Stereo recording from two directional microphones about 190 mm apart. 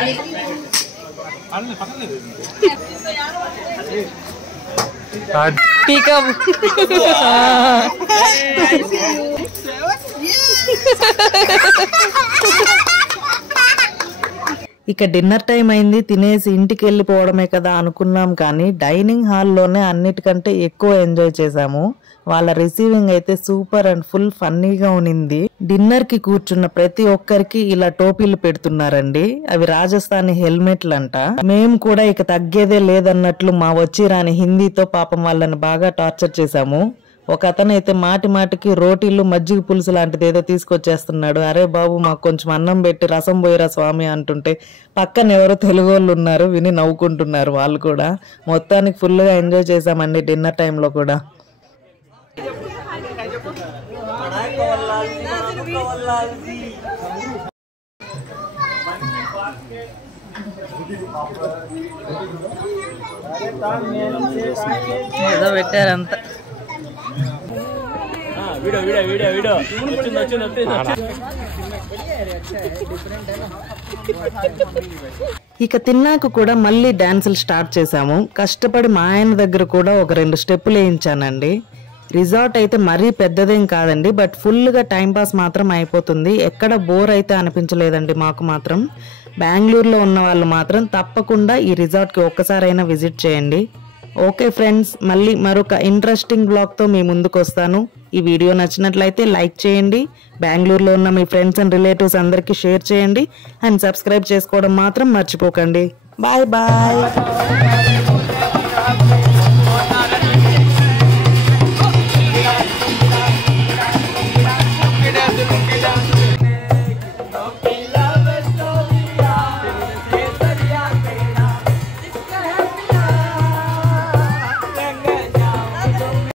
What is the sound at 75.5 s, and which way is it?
Speech, 50° left (ahead or behind).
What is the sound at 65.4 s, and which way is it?
Speech, 5° right (ahead or behind).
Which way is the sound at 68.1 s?
10° left (ahead or behind).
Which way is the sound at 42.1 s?
35° left (ahead or behind).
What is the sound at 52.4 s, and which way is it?
Chatter, centre (ahead or behind).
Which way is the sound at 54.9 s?
Centre (ahead or behind).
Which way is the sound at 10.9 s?
5° right (ahead or behind).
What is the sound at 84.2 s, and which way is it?
A man's voice, 55° left (ahead or behind).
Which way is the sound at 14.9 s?
40° left (ahead or behind).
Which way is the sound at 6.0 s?
20° right (ahead or behind).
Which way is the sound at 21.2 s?
25° left (ahead or behind).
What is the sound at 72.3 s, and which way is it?
Speech, 30° right (ahead or behind).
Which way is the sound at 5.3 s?
Centre (ahead or behind).